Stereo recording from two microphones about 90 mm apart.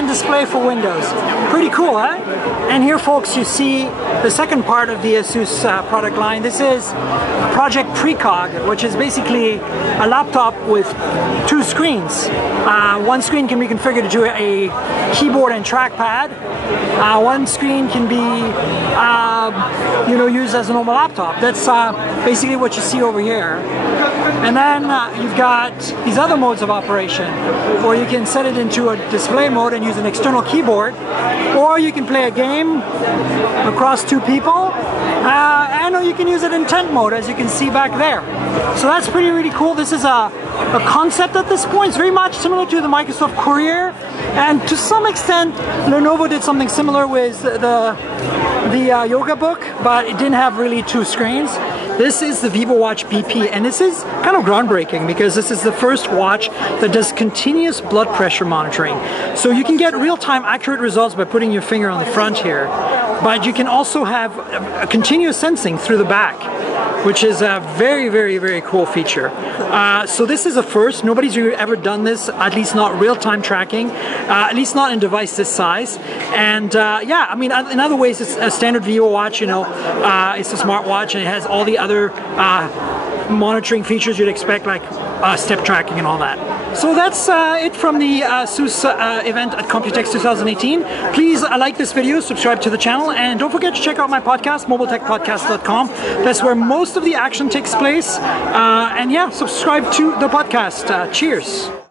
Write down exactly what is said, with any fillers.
Display for Windows. Pretty cool, huh? And here, folks, you see the second part of the ASUS uh, product line. This is Project Precog, which is basically a laptop with two screens. Uh, one screen can be configured to a keyboard and trackpad. Uh, one screen can be, uh, you know, used as a normal laptop. That's uh, basically what you see over here. And then uh, you've got these other modes of operation, where you can set it into a display mode and use an external keyboard, or you can play a game across two people, uh, and or you can use it in tent mode, as you can see back there. So that's pretty really cool. This is a, a concept at this point. It's very much similar to the Microsoft Courier, and to some extent Lenovo did something similar with the the uh, Yoga Book, but it didn't have really two screens. This is the VivoWatch B P, and this is kind of groundbreaking because this is the first watch that does continuous blood pressure monitoring. So you can get real-time accurate results by putting your finger on the front here, but you can also have a continuous sensing through the back, which is a very, very, very cool feature. Uh, so this is a first. Nobody's ever done this, at least not real-time tracking, uh, at least not in device this size. And uh, yeah, I mean, in other ways, it's a standard VivoWatch, you know, uh, it's a smartwatch and it has all the other uh, monitoring features you'd expect, like uh, step tracking and all that. So that's uh, it from the ASUS uh, event at Computex two thousand eighteen. Please uh, like this video, subscribe to the channel, and don't forget to check out my podcast, mobile tech podcast dot com. That's where most of the action takes place. Uh, and yeah, subscribe to the podcast. Uh, cheers.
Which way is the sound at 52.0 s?
10° left (ahead or behind).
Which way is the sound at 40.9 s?
Centre (ahead or behind).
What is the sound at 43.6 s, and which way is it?
Speech, 25° left (ahead or behind).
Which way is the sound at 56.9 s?
10° left (ahead or behind).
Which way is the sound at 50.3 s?
15° left (ahead or behind).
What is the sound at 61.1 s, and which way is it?
Speech, 15° left (ahead or behind).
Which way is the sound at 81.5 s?
10° left (ahead or behind).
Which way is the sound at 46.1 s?
10° left (ahead or behind).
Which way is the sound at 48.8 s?
35° left (ahead or behind).